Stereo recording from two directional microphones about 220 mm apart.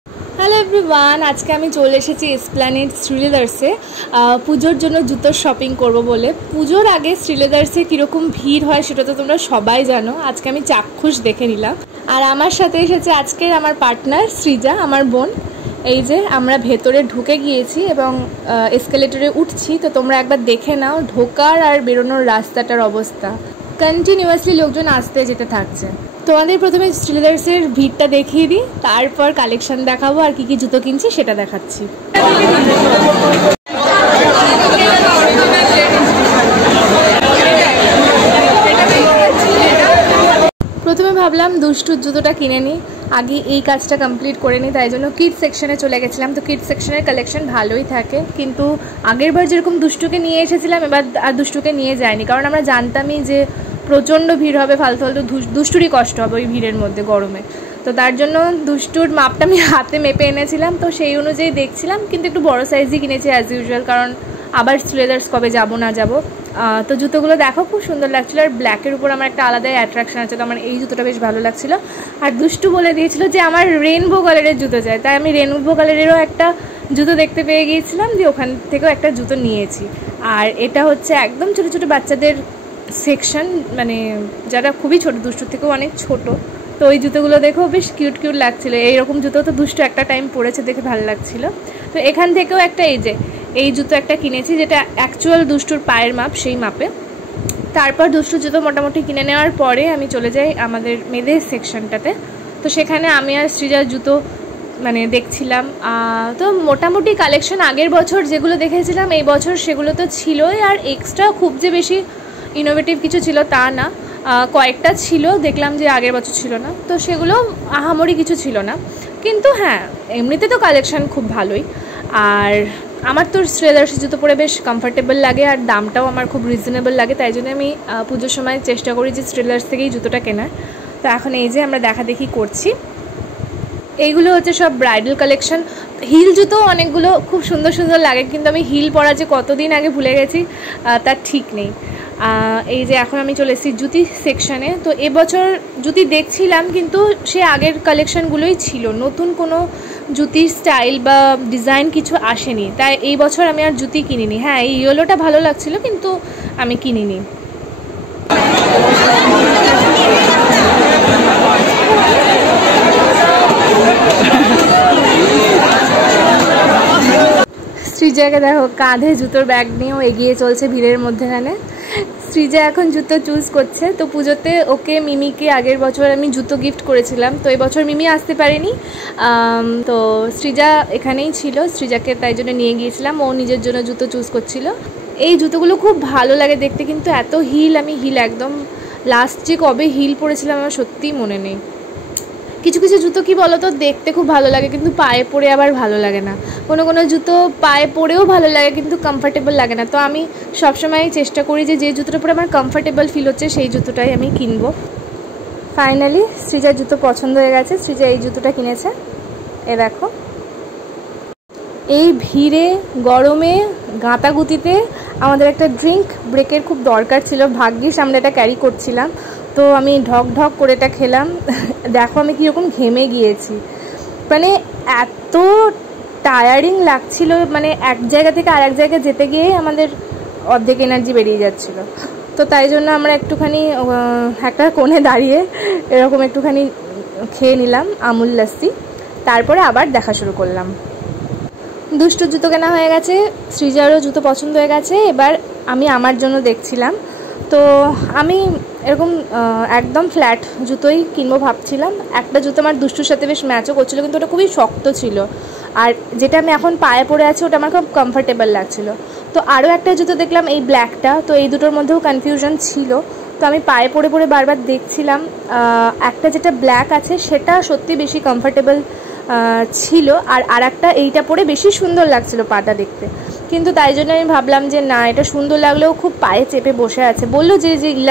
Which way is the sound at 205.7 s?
10° right (ahead or behind).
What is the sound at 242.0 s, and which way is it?
A woman's voice, 10° right (ahead or behind).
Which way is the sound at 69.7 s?
5° right (ahead or behind).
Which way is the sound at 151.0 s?
Centre (ahead or behind).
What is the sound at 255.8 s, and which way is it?
A woman's voice, 5° right (ahead or behind).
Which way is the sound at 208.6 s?
15° right (ahead or behind).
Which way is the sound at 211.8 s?
15° right (ahead or behind).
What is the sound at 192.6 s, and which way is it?
A woman's voice, centre (ahead or behind).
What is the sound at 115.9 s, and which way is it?
A woman's voice, centre (ahead or behind).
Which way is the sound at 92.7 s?
5° right (ahead or behind).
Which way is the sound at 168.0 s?
15° right (ahead or behind).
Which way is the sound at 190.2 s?
Centre (ahead or behind).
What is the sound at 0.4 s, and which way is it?
A woman's voice, 30° right (ahead or behind).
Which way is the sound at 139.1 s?
Centre (ahead or behind).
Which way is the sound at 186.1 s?
Centre (ahead or behind).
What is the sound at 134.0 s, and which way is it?
A woman's voice, 10° right (ahead or behind).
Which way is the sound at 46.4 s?
15° right (ahead or behind).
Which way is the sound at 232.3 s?
15° right (ahead or behind).